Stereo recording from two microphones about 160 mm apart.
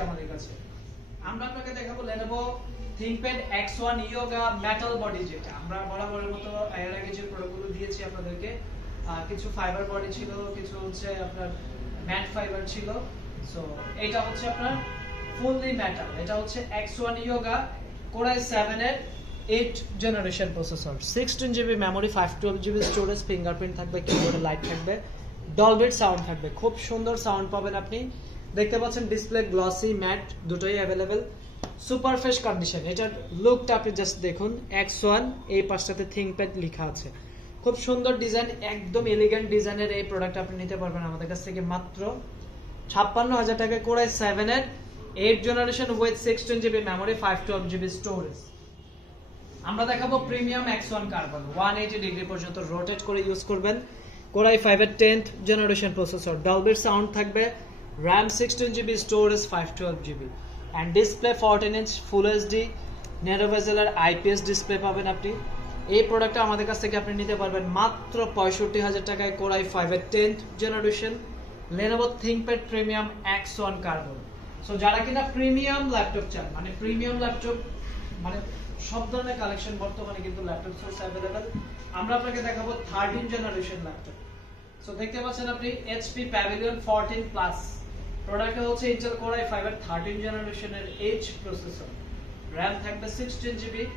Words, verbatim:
আমাদের কাছে আমরা আপনাকে দেখাবো Lenovo ThinkPad x one Yoga metal body, যেটা আমরা বরাবরের মতো এর আগে যে প্রোডাক্টগুলো দিয়েছি আপনাদেরকে, কিছু ফাইবার বডি ছিল, কিছু হচ্ছে আপনার ম্যাট ফাইবার ছিল। সো এটা হচ্ছে আপনার ফুললি মেটাল। এটা হচ্ছে x one Yoga Core I seven এর eight generation processor, sixteen GB memory, five twelve GB storage, fingerprint থাকবে, কিবোর্ডে লাইট থাকবে, ডলবি সাউন্ড থাকবে, খুব সুন্দর সাউন্ড পাবেন আপনি। দেখতে পাচ্ছেন ডিসপ্লে গ্লসি ম্যাট দুটোই অ্যাভেলেবেল, সুপার ফ্রেশ কন্ডিশন। এটার লুকটা আপনি জাস্ট দেখুন, এক্স ওয়ান এই পাশটাতে ThinkPad লেখা আছে, খুব সুন্দর ডিজাইন, একদম এলিগেন্ট ডিজাইনের এই প্রোডাক্ট আপনি নিতে পারবেন আমাদের কাছ থেকে মাত্র ছাপ্পান্ন হাজার টাকায় Core আই সেভেন এর eight generation with sixteen GB memory, five twelve GB storage. আমরা দেখাবো premium x one carbon, one eighty degree পর্যন্ত রোটেট করে ইউজ করবেন। Core আই ফাইভ এর tenth generation processor, Dolby sound থাকবে, RAM sixteen GB, storage five twelve GB, and display fourteen inch full HD narrow বেজেলের IPS display পাবেন আপনি। এই প্রোডাক্টটা আমাদের কাছ থেকে আপনি নিতে পারবেন মাত্র পঁয়ষট্টি হাজার টাকায় Core আই ফাইভ এর tenth generation Lenovo ThinkPad premium x one carbon. So যারা কিনা প্রিমিয়াম ল্যাপটপ চান, মানে প্রিমিয়াম ল্যাপটপ মানে সব ধরনের কালেকশন বর্তমানে কিন্তু ল্যাপটপ সোর্স अवेलेबल, আমরা আপনাকে দেখাবো থার্টিন জেনারেশন ল্যাপটপ। সো দেখতে পাচ্ছেন আপনি এইচপি প্যাভিলিয়ন ফোরটিন প্লাস, প্রোডাক্টটা হচ্ছে Intel Core আই ফাইভ এর থার্টিন জেনারেশনের এইচ প্রসেসর, RAM থাকবে সিক্সটিন জিবি,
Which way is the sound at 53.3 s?
45° left (ahead or behind).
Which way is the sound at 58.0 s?
45° left (ahead or behind).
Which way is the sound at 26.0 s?
45° right (ahead or behind).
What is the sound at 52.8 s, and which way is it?
Speech, 35° left (ahead or behind).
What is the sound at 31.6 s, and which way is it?
Speech, centre (ahead or behind).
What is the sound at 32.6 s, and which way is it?
Speech, 30° left (ahead or behind).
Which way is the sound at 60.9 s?
40° left (ahead or behind).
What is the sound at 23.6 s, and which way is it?
Speech, 35° right (ahead or behind).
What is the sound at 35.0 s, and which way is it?
Speech, 65° left (ahead or behind).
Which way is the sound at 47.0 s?
10° right (ahead or behind).